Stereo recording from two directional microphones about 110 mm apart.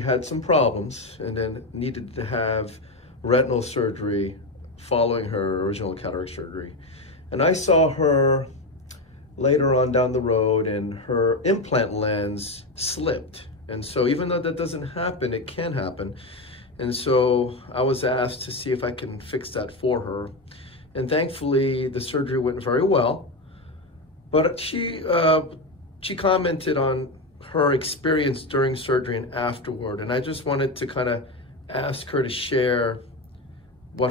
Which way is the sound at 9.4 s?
80° left.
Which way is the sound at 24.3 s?
65° left (ahead or behind).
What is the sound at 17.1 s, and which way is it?
Speech, 60° left (ahead or behind).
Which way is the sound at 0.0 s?
80° left.